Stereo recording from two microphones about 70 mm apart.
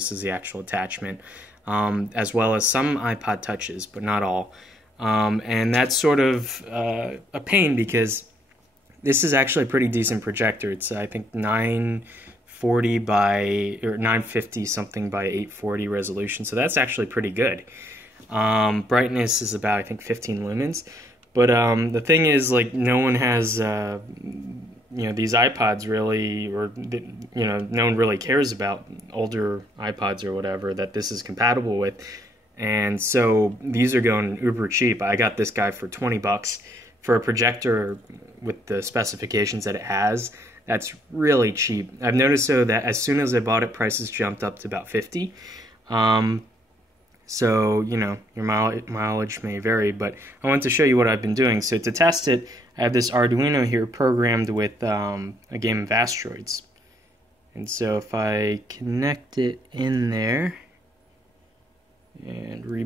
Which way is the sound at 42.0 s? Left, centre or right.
Right.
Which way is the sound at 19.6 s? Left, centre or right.
Right.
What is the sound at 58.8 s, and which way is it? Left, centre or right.
Speech, right.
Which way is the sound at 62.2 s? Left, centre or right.
Right.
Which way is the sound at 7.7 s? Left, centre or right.
Right.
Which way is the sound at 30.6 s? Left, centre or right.
Right.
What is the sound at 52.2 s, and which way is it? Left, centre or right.
Speech, right.